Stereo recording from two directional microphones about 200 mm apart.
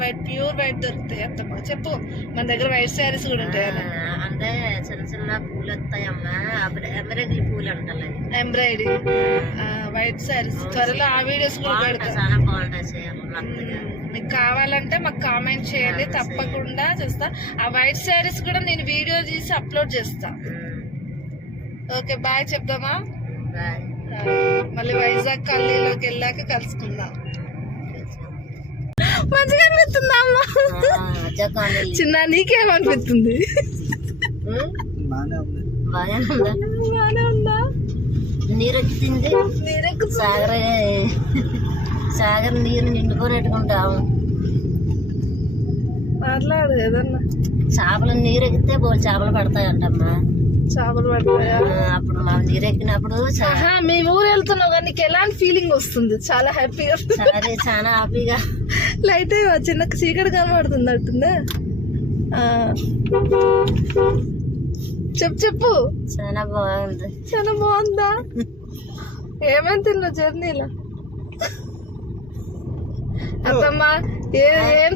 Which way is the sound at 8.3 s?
40° left (ahead or behind).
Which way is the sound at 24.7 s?
35° left (ahead or behind).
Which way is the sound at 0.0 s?
45° left (ahead or behind).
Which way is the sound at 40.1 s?
15° right (ahead or behind).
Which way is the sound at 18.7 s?
50° left (ahead or behind).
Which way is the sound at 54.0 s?
60° left (ahead or behind).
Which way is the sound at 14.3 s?
50° left (ahead or behind).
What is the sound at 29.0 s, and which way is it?
A woman's voice, 55° left (ahead or behind).